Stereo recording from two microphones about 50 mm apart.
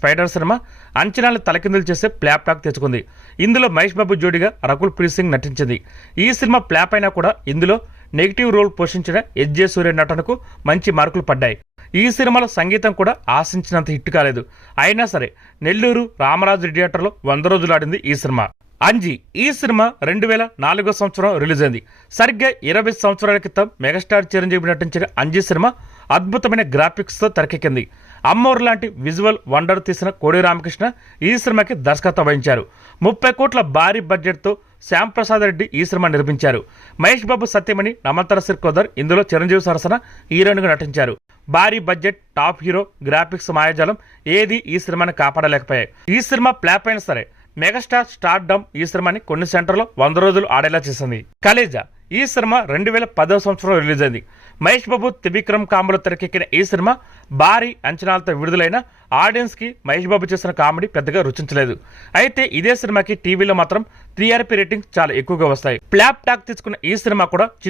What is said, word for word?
Spider cinema అంచనాలు తలకిందులు చేసే ఫ్లాప్ టాక్ తెచ్చుకుంది. ఇందులో మహేష్ బాబు జోడిగా రకుల్ ప్రీత్ సింగ్ నటించింది. ఈ సినిమా ఫ్లాప్ అయినా కూడా ఇందులో నెగిటివ్ రోల్ పోషించిన ఎస్ జే సూర్య నటనకు మంచి మార్కులు పడ్డాయి. ఈ సినిమాలో సంగీతం కూడా ఆశించినంత హిట్ కాలేదు. అయినా సరే నెల్లూరు రామరాజు థియేటర్లో వంద రోజులు ఆడింది ఈ సినిమా. అంజీ ఈ సినిమా రెండు వేల నాలుగో సంవత్సరం రిలీజ్ అయింది. సరిగ్గా ఇరవై సంవత్సరాల క్రితం మెగాస్టార్ చిరంజీవి నటించిన అంజీ సినిమా అద్భుతమైన గ్రాఫిక్స్తో తెరకెక్కింది. అమ్మోర్ లాంటి విజువల్ వండర్ తీసిన కోడి రామకృష్ణ ఈ సినిమాకి దర్శకత్వం వహించారు. ముప్పై కోట్ల భారీ బడ్జెట్తో శ్యామ్ ప్రసాద్ రెడ్డి ఈ సినిమా నిర్మించారు. మహేష్ బాబు సత్యమణి నమంతర సిర్కోదర్ ఇందులో చిరంజీవి సరసన హీరోయిన్గా నటించారు. భారీ బడ్జెట్, టాప్ హీరో, గ్రాఫిక్స్, మాయాజాలం ఏది ఈ సినిమాని కాపాడలేకపోయాయి. ఈ సినిమా ఫ్లాప్ అయినా సరే మెగాస్టార్ స్టార్ డమ్ ఈ సినిమాని కొన్ని సెంటర్లో వంద రోజులు ఆడేలా చేసింది. కలేజా ఈ సినిమా రెండు వేల పదో సంవత్సరం రిలీజ్ అయింది. మహేష్ బాబు, త్రివిక్రమ్ కాంబోలో తెరకెక్కిన ఈ సినిమా భారీ అంచనాలతో విడుదలైన ఆడియన్స్కి మహేష్ బాబు చేసిన కామెడీ పెద్దగా రుచించలేదు. అయితే ఇదే సినిమాకి టీవీలో మాత్రం టీఆర్పీ రేటింగ్ చాలా ఎక్కువగా వస్తాయి. ఫ్లాప్ టాక్ తీసుకున్న ఈ సినిమా కూడా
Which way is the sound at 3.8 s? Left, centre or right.
Left.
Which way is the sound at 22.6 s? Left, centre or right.
Left.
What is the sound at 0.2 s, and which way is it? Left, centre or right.
A man's voice, left.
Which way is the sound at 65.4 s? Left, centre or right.
Left.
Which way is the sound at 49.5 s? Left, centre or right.
Left.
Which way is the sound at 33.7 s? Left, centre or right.
Left.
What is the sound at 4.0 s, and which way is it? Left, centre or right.
A man's voice, left.